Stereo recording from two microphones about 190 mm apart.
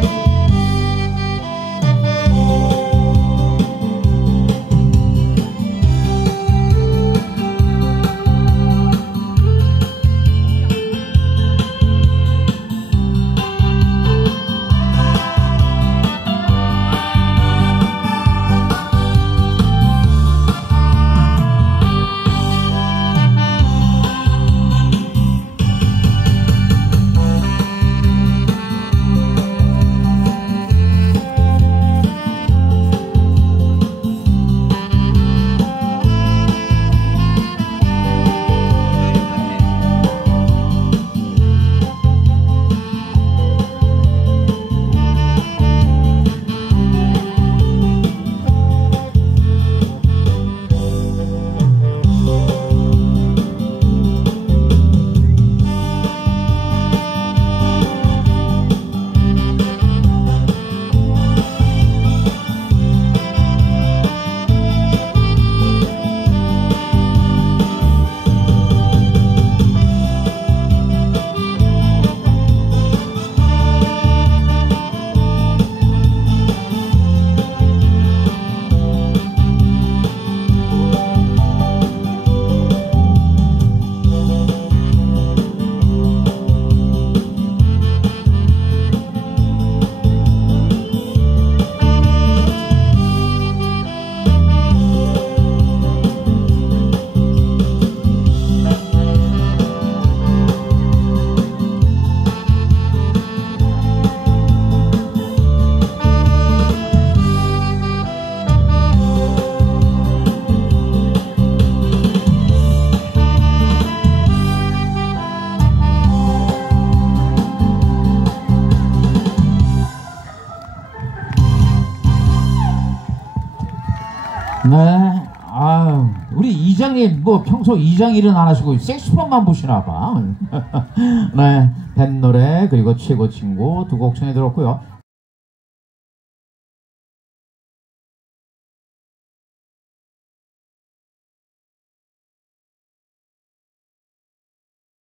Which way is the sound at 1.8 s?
35° left (ahead or behind).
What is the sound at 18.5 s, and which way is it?
Music, 15° right (ahead or behind).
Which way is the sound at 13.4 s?
25° left (ahead or behind).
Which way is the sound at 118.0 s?
25° left (ahead or behind).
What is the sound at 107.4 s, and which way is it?
Music, 20° left (ahead or behind).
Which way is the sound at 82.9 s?
35° left (ahead or behind).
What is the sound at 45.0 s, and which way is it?
Music, 40° left (ahead or behind).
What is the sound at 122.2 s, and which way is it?
Music, centre (ahead or behind).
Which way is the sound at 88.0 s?
35° left (ahead or behind).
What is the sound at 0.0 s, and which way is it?
Music, 35° left (ahead or behind).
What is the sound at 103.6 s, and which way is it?
Music, 35° left (ahead or behind).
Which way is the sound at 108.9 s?
35° left (ahead or behind).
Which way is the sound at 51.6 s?
40° left (ahead or behind).